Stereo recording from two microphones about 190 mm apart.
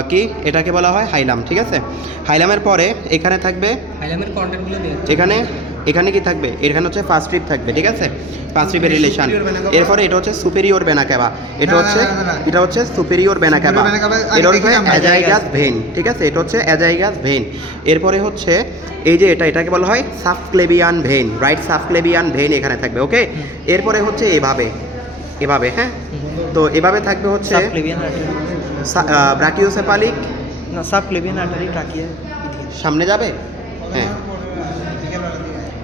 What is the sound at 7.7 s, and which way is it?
Speech, 35° right (ahead or behind).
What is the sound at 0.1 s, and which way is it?
Speech, 40° right (ahead or behind).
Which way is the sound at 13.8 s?
70° right (ahead or behind).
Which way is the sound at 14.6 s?
20° right (ahead or behind).